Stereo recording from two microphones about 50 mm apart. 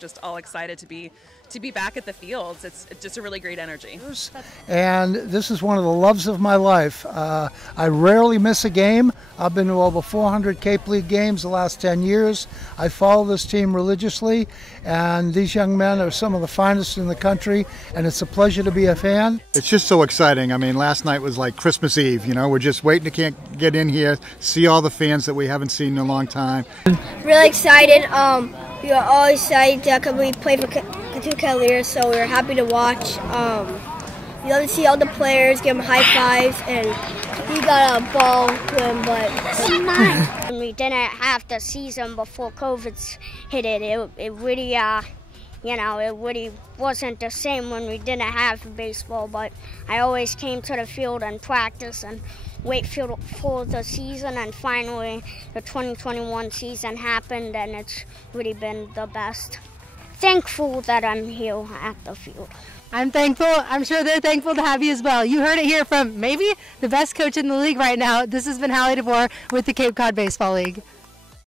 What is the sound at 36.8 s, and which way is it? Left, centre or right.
Speech, left.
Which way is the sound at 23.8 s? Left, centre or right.
Right.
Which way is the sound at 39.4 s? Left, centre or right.
Centre.